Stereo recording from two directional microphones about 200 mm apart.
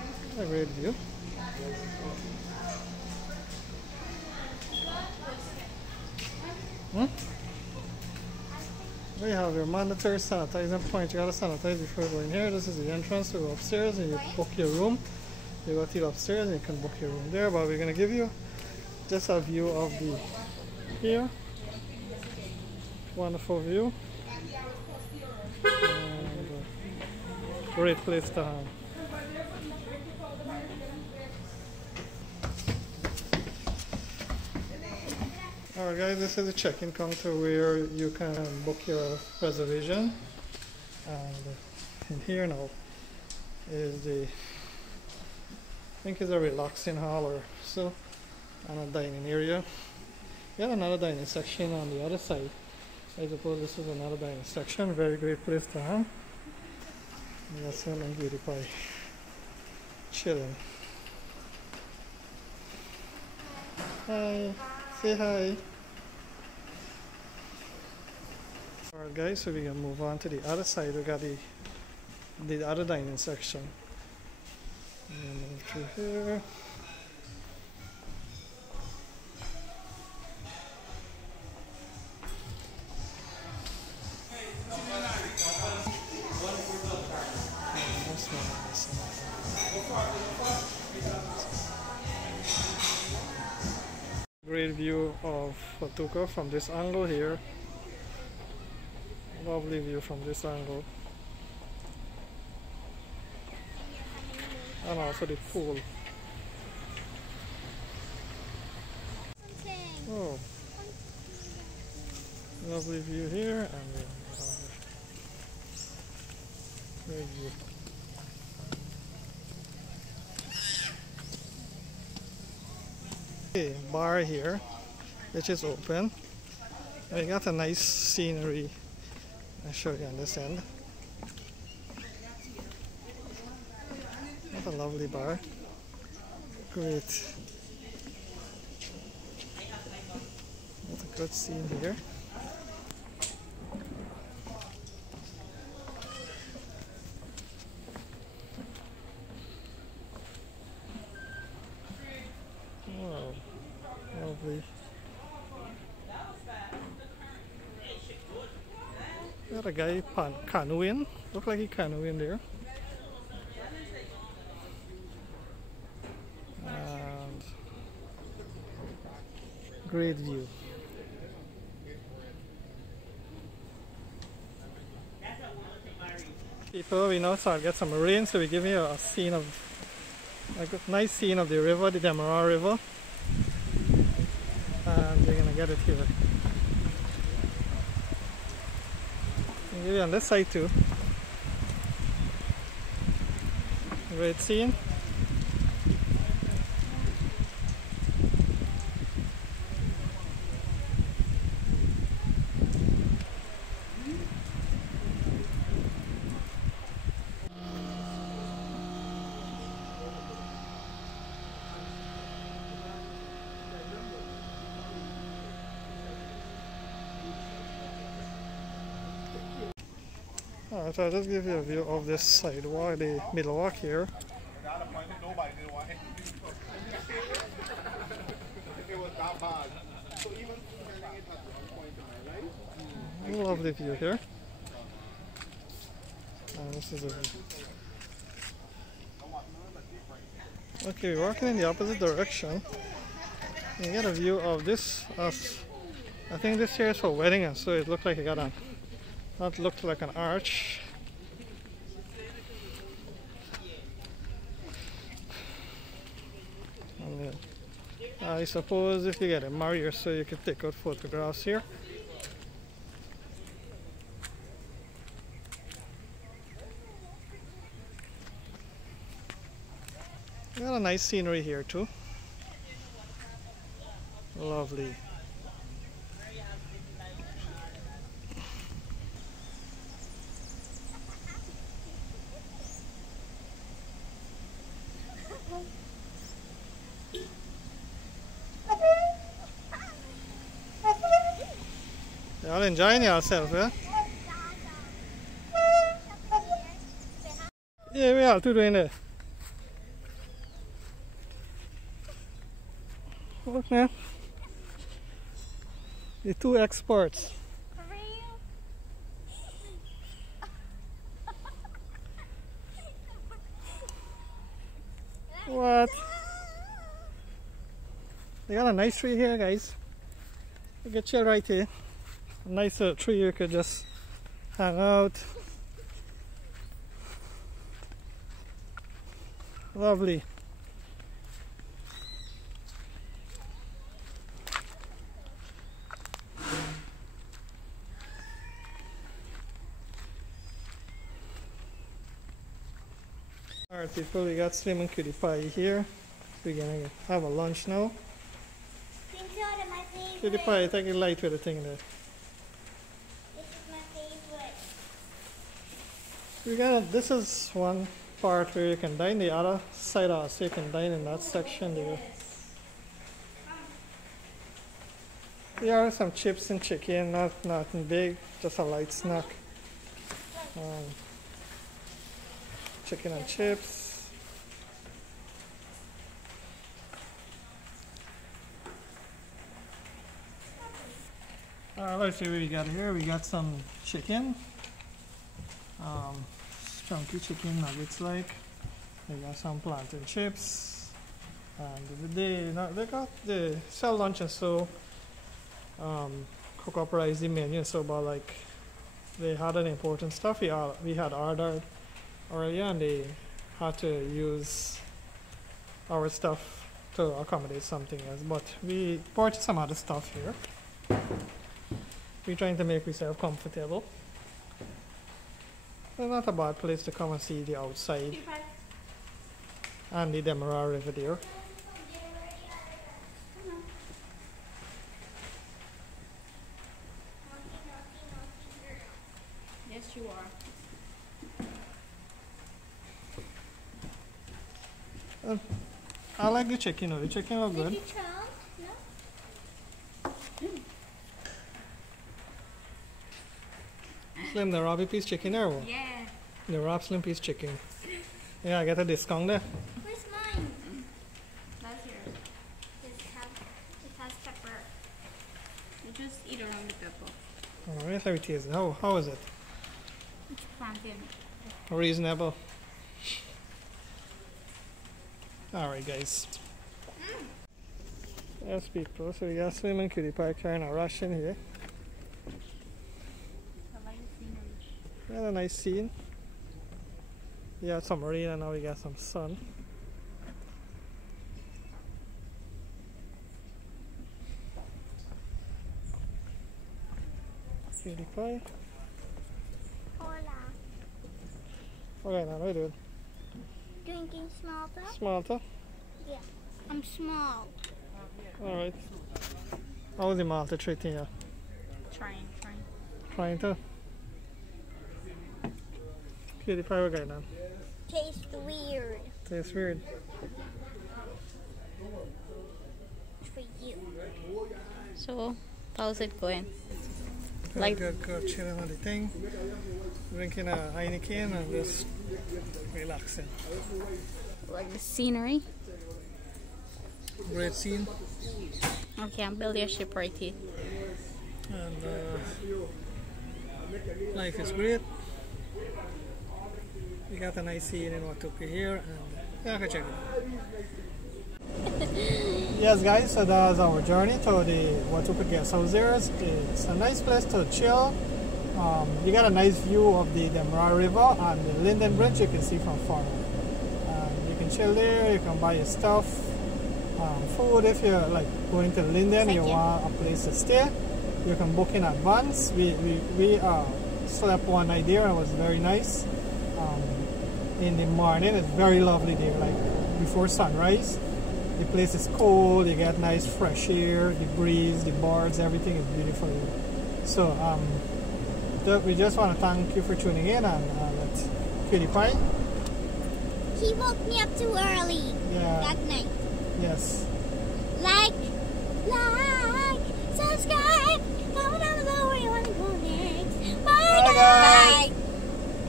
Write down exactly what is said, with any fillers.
A great view. Hmm? We have your mandatory sanitizing point. You gotta sanitize before going here. This is the entrance to go upstairs and you book your room. You go to the upstairs and you can book your room there. But we're gonna give you just a view of the here. Wonderful view. And a great place to have. Alright guys, this is the check-in counter where you can book your reservation, and in here now is the, I think it's a relaxing hall or so, and a dining area. You have another dining section on the other side. I suppose this is another dining section. Very great place to have. You got some and beauty pie chilling. Hi. Say hi. Alright guys, so we can move on to the other side. We got the the other dining section. Move through here. Great view of Huatuco from this angle here. Lovely view from this angle. And also the pool. Oh, lovely view here and then great view. Okay, bar here, which is open. We got a nice scenery. I'll show you on this end. What a lovely bar. Great. What a good scene here. Wow, lovely. Got a guy canoeing. Look like he canoeing there. And great view. People, we now start to get some rain, so we give you a scene of a nice scene of the river, the Demerara River, and we're gonna get it here. I'll give you on this side too. Great scene. Alright, so I'll just give you a view of this sidewalk, the middle walk here. Lovely view here. And this is a view. Okay, we're walking in the opposite direction. You get a view of this. Uh, I think this here is for wedding, so it looks like you got a That looked like an arch. And, uh, I suppose if you get married or so, you can take out photographs here. Got a nice scenery here too. Lovely. Y'all enjoying yourself, yeah? Yeah, we are two doing it. Look, man. The two experts. For real? What? They got a nice tree here, guys. You get chill right here. A nice uh, tree you could just hang out. Lovely. Alright people, we got Slim and Cutie Pie here. We're gonna have a lunch now. Cutie Pie, take it light with the thing there. This is my favorite. We got, this is one part where you can dine, the other side also you can dine in that section there. There are some chips and chicken, not nothing big, just a light snack. Um, chicken and chips. Alright, let's see what we got here. We got some chicken. Um, chunky chicken nuggets like. We got some plantain chips. And they, they got the sell lunch and so um, cook up rice the menu. So about like they had an important stuff. We, all, we had ordered earlier and they had to use our stuff to accommodate something else. But we purchased some other stuff here. We're trying to make ourselves comfortable. It's not a bad place to come and see the outside and the Demerara River there. Yes, you are. Uh, I like the chicken. The chicken look good. Slim, the Robbie piece chicken there? What? Yeah. The Rob Slim piece chicken. Yeah, I get a discount there. Where's mine? Mm-hmm. That's yours. This has, it has pepper. You just eat around the pepper. Alright, how it is. How, how is it? It's plantain. Reasonable. Alright, guys. Mm. Yes, people. So we got Slim and Cutie Pie carrying a ration here. We had a nice scene. We had some rain and now we got some sun. Cutie Pie. Hola. Okay, now what are you doing? Drinking Smalta. Smalta? Yeah. I'm small. Alright. How's the Malta treating you? Trying, trying. Trying to? Cutie Pie, what guy now? Tastes weird. Tastes weird. It's for you. So, how's it going? Good, like good, good. Chilling on the thing. Drinking a Heineken and just relaxing. Like the scenery? Great scene. Okay, I'm building a ship right here. And uh, life is great. We got a nice scene in Watuka here, and yeah, go check it out. Yes, guys, so that's our journey to the Watuka guest house there. It's a nice place to chill. Um, you got a nice view of the Demerara River and the Linden Bridge you can see from far. Um, you can chill there, you can buy your stuff, um, food. If you're like going to Linden, you want a place to stay, you can book in advance. We, we, we uh, slept one night there, it was very nice. Um, in the morning it's very lovely there, like before sunrise. The place is cold, you get nice fresh air, the breeze, the birds, everything is beautiful here. So um, we just want to thank you for tuning in, and uh, let Cutie Pie. He woke me up too early yeah. that night. Yes. Like, like, subscribe, comment down below where you want to go next. Bye, Bye guys. Bye.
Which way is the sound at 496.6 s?
30° left (ahead or behind).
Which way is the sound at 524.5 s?
15° left (ahead or behind).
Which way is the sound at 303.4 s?
10° right (ahead or behind).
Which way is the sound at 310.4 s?
15° right (ahead or behind).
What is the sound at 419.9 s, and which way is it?
Speech, centre (ahead or behind).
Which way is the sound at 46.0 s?
5° right (ahead or behind).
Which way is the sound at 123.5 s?
Centre (ahead or behind).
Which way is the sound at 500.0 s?
Centre (ahead or behind).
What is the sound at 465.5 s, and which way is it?
Speech, centre (ahead or behind).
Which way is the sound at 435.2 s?
20° right (ahead or behind).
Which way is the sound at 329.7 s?
15° right (ahead or behind).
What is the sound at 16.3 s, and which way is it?
Speech, 5° right (ahead or behind).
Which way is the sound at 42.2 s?
5° left (ahead or behind).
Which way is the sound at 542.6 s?
10° right (ahead or behind).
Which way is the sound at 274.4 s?
5° left (ahead or behind).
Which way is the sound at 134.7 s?
Centre (ahead or behind).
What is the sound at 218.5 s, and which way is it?
Printer, centre (ahead or behind).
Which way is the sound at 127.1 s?
Centre (ahead or behind).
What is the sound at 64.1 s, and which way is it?
Speech, centre (ahead or behind).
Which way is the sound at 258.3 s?
5° left (ahead or behind).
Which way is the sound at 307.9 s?
10° right (ahead or behind).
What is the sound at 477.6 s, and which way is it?
Speech, 15° right (ahead or behind).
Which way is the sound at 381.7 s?
5° left (ahead or behind).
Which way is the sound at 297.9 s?
5° right (ahead or behind).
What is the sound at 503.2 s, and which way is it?
Speech, 5° right (ahead or behind).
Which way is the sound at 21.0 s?
5° right (ahead or behind).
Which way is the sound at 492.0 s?
10° left (ahead or behind).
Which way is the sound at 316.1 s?
20° left (ahead or behind).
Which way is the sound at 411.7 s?
5° right (ahead or behind).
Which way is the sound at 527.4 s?
Centre (ahead or behind).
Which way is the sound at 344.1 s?
10° right (ahead or behind).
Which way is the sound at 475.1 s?
15° right (ahead or behind).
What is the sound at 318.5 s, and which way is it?
Speech, 10° right (ahead or behind).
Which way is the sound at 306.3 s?
10° right (ahead or behind).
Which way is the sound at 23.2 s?
5° right (ahead or behind).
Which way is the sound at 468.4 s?
10° right (ahead or behind).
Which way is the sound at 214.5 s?
10° left (ahead or behind).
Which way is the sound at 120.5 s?
30° right (ahead or behind).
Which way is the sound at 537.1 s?
5° right (ahead or behind).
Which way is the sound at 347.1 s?
15° right (ahead or behind).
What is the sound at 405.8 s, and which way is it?
Speech, 5° right (ahead or behind).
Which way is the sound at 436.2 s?
Centre (ahead or behind).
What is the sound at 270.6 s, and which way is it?
Speech, centre (ahead or behind).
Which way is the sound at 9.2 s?
5° right (ahead or behind).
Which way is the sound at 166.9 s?
5° left (ahead or behind).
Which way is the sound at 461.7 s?
Centre (ahead or behind).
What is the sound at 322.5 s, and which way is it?
Speech, 5° right (ahead or behind).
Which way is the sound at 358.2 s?
10° right (ahead or behind).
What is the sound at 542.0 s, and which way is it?
Speech, 5° left (ahead or behind).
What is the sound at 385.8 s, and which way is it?
Speech, 15° left (ahead or behind).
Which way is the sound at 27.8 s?
5° right (ahead or behind).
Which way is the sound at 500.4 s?
Centre (ahead or behind).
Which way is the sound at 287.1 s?
25° left (ahead or behind).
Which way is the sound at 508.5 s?
10° right (ahead or behind).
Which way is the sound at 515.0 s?
Centre (ahead or behind).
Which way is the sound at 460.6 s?
10° right (ahead or behind).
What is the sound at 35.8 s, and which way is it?
Speech, centre (ahead or behind).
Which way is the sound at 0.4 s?
5° right (ahead or behind).